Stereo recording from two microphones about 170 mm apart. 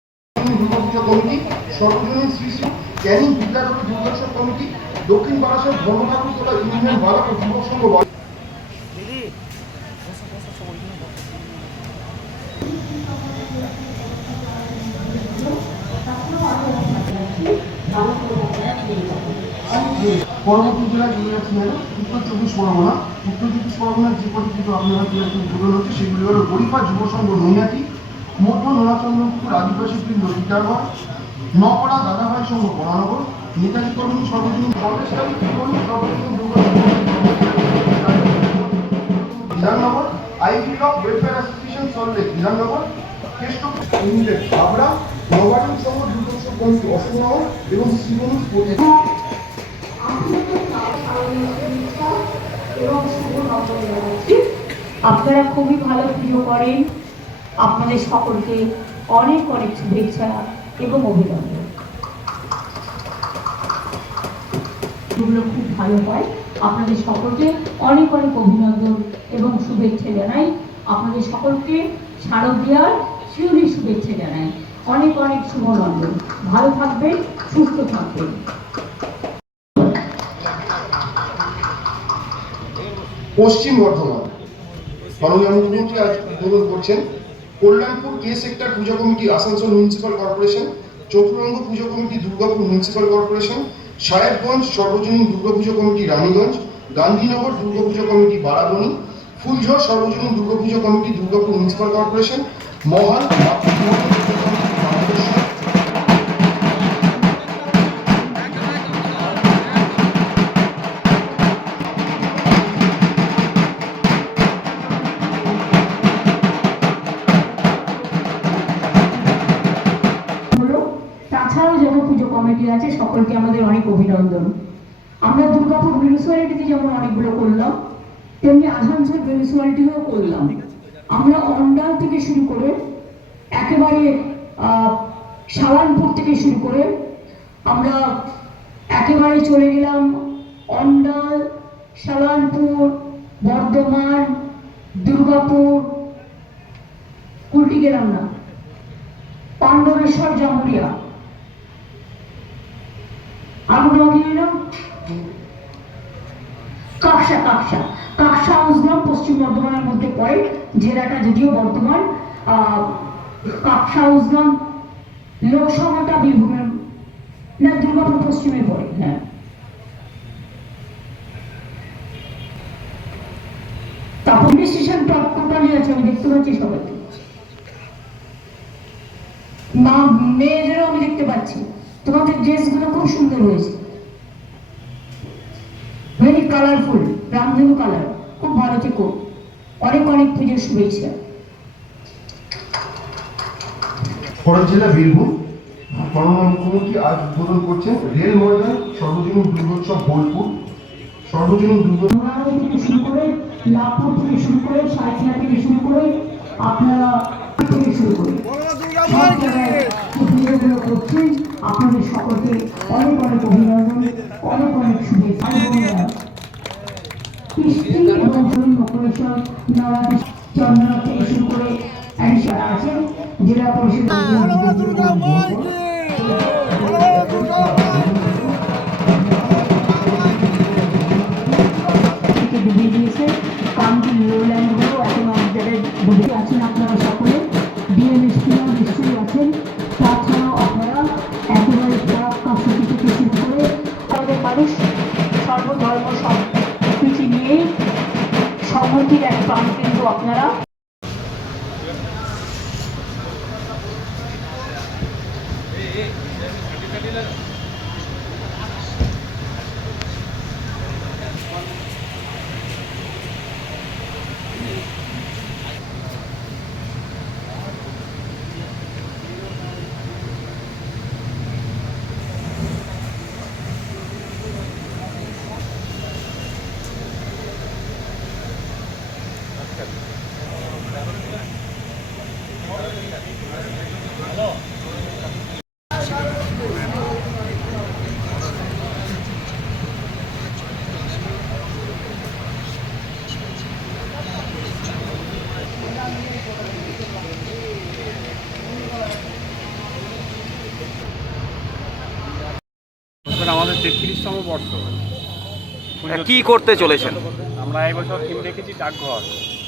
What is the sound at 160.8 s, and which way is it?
A woman's voice, 90° right.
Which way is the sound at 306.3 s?
15° left (ahead or behind).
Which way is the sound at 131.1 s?
65° right (ahead or behind).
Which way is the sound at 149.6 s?
85° right.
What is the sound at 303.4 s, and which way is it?
Vehicle, centre (ahead or behind).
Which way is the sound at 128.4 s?
75° right (ahead or behind).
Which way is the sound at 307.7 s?
15° right (ahead or behind).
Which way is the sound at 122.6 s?
80° right.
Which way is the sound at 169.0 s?
90° right.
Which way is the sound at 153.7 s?
90° right.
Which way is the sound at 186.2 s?
70° right (ahead or behind).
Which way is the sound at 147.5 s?
70° right (ahead or behind).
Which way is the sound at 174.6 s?
90° right.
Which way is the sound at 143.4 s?
70° right (ahead or behind).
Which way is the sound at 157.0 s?
90° right.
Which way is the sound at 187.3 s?
70° right (ahead or behind).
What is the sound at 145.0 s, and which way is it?
Speech, 80° right.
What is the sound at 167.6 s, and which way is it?
Music, 65° right (ahead or behind).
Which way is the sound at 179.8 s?
65° right (ahead or behind).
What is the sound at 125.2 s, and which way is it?
A woman's voice, 75° right (ahead or behind).